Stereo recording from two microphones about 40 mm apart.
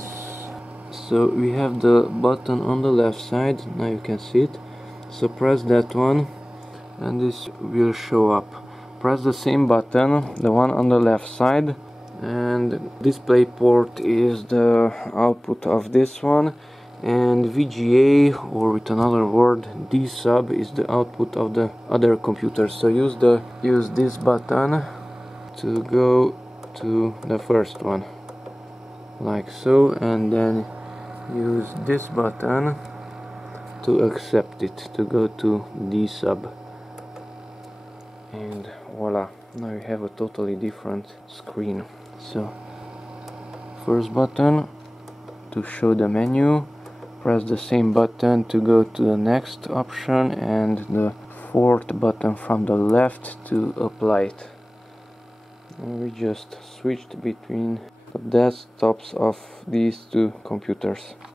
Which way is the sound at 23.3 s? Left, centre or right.
Centre.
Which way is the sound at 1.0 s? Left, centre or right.
Centre.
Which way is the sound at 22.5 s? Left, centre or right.
Centre.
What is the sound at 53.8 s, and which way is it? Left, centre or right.
Speech, centre.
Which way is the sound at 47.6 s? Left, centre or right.
Centre.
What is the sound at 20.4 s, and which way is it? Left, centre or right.
Speech, centre.